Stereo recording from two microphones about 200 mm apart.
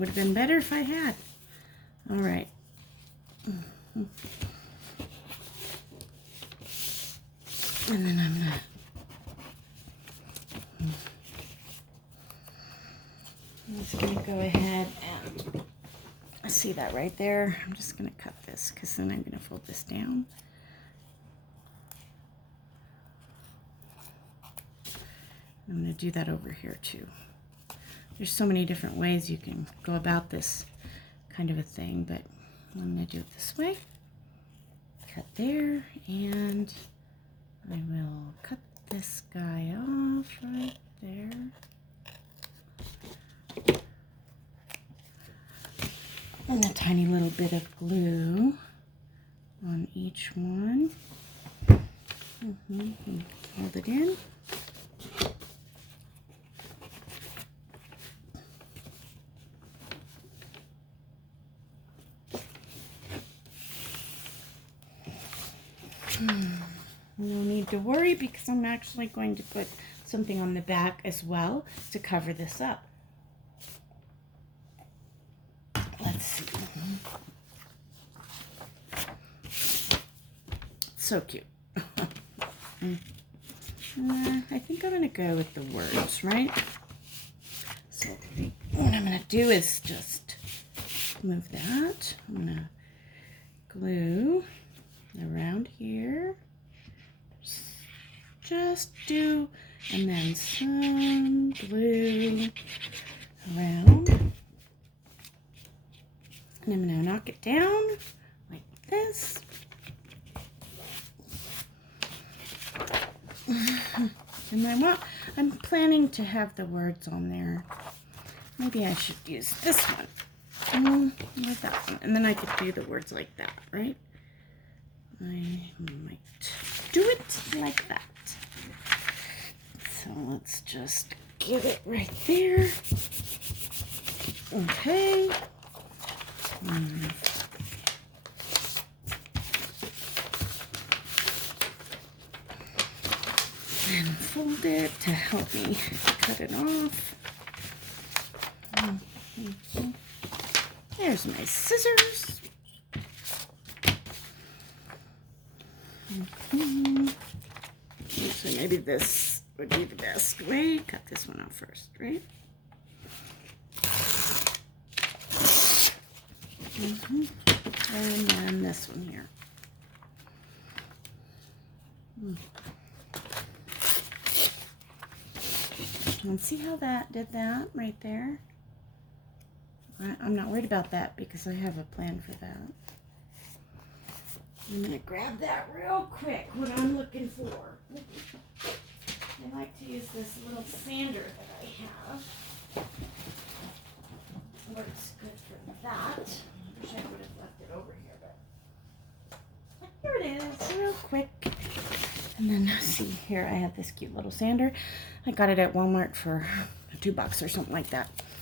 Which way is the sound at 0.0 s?
50° left (ahead or behind).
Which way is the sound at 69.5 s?
45° left (ahead or behind).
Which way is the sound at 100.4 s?
5° left (ahead or behind).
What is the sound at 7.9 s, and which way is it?
Speech, 50° left (ahead or behind).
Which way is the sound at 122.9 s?
50° left (ahead or behind).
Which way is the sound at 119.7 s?
20° left (ahead or behind).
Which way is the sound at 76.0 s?
35° left (ahead or behind).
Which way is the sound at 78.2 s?
25° right (ahead or behind).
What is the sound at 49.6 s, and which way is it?
Speech, 50° left (ahead or behind).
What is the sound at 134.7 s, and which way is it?
Speech, 50° left (ahead or behind).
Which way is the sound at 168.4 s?
50° left (ahead or behind).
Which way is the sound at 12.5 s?
50° left (ahead or behind).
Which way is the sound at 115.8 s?
50° left (ahead or behind).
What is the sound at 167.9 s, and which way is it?
Speech, 10° left (ahead or behind).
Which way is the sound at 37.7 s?
50° left (ahead or behind).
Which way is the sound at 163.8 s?
10° left (ahead or behind).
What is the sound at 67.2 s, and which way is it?
Speech, 35° left (ahead or behind).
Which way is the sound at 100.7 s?
45° left (ahead or behind).